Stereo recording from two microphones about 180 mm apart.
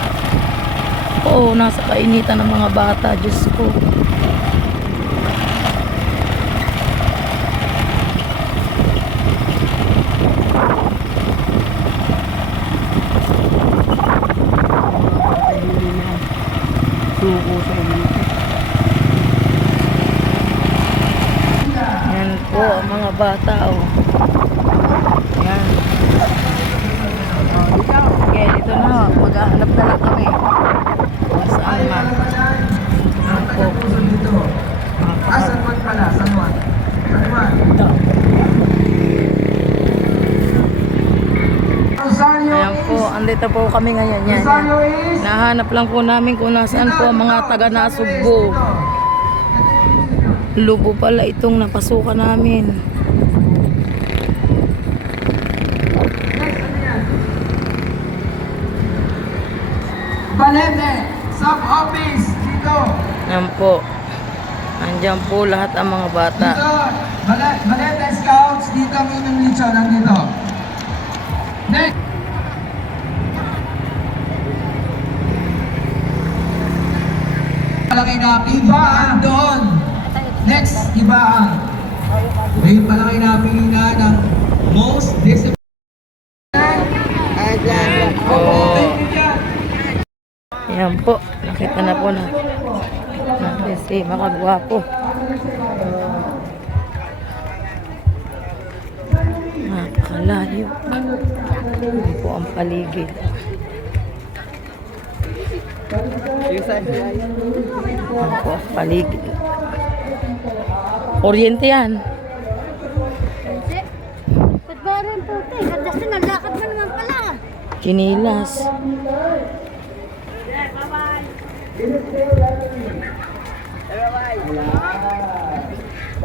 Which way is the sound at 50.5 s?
50° right (ahead or behind).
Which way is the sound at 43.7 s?
20° right (ahead or behind).